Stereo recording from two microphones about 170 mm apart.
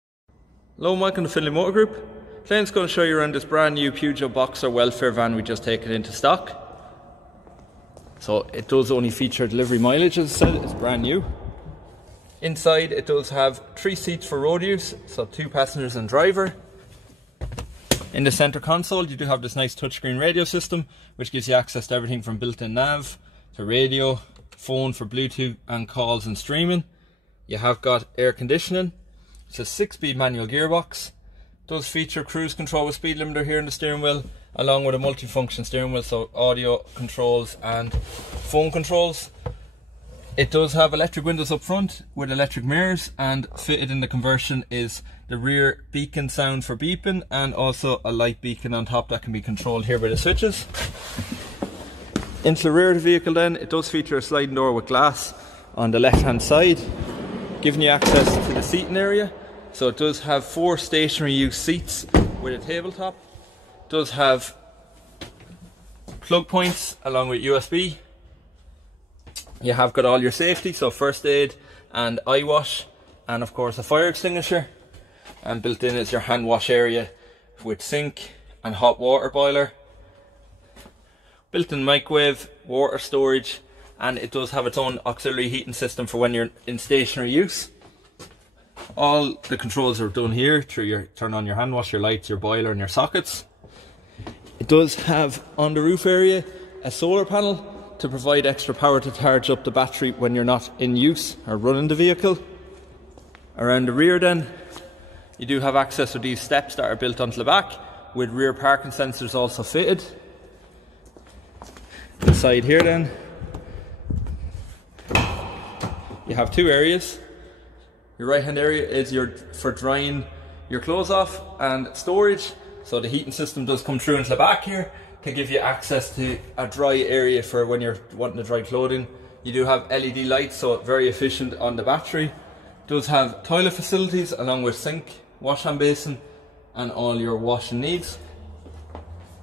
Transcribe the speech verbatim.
Hello, Mike and the Finlay Motor Group. Today I'm going to show you around this brand new Peugeot Boxer welfare van we just taken into stock. So it does only feature delivery mileage, as I said, it's brand new. Inside it does have three seats for road use, so two passengers and driver. In the centre console you do have this nice touchscreen radio system which gives you access to everything from built-in nav to radio, phone for Bluetooth and calls and streaming. You have got air conditioning. It's a six-speed manual gearbox. It does feature cruise control with speed limiter here in the steering wheel, along with a multi-function steering wheel, so audio controls and phone controls. It does have electric windows up front with electric mirrors, and fitted in the conversion is the rear beacon sound for beeping, and also a light beacon on top that can be controlled here by the switches. Into the rear of the vehicle then, it does feature a sliding door with glass on the left hand side, giving you access to the seating area. So it does have four stationary use seats with a tabletop. It does have plug points along with U S B. You have got all your safety, so first aid and eye wash, and of course a fire extinguisher. And built in is your hand wash area with sink and hot water boiler. Built-in microwave, water storage, and it does have its own auxiliary heating system for when you're in stationary use. All the controls are done here through your turn on your hand wash, your lights, your boiler and your sockets. It does have on the roof area a solar panel to provide extra power to charge up the battery when you're not in use or running the vehicle. Around the rear then, you do have access to these steps that are built onto the back with rear parking sensors also fitted. Inside here then, you have two areas. Your right hand area is your for drying your clothes off and storage, so the heating system does come through into the back here to give you access to a dry area for when you're wanting to dry clothing. You do have L E D lights, so very efficient on the battery. It does have toilet facilities along with sink, wash hand basin and all your washing needs.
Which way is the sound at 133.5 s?
15° left (ahead or behind).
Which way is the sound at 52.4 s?
15° left (ahead or behind).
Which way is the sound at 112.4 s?
60° left (ahead or behind).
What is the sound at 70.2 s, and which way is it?
Speech, 15° right (ahead or behind).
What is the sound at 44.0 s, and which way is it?
Speech, 35° left (ahead or behind).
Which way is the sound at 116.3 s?
45° left (ahead or behind).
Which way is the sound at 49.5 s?
35° left (ahead or behind).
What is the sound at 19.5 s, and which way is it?
Speech, 40° left (ahead or behind).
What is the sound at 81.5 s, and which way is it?
Speech, centre (ahead or behind).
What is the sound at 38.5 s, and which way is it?
Speech, 40° left (ahead or behind).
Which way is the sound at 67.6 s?
15° right (ahead or behind).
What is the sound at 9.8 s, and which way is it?
Speech, 35° left (ahead or behind).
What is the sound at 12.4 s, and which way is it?
Speech, 10° right (ahead or behind).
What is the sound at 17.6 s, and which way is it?
Door, 45° left (ahead or behind).